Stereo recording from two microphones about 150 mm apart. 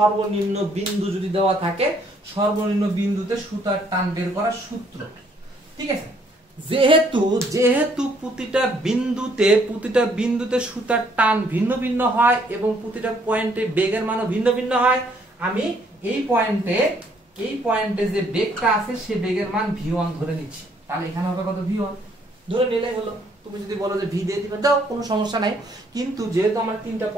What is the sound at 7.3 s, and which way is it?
Speech, 15° right (ahead or behind).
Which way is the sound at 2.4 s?
35° right (ahead or behind).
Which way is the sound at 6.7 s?
35° right (ahead or behind).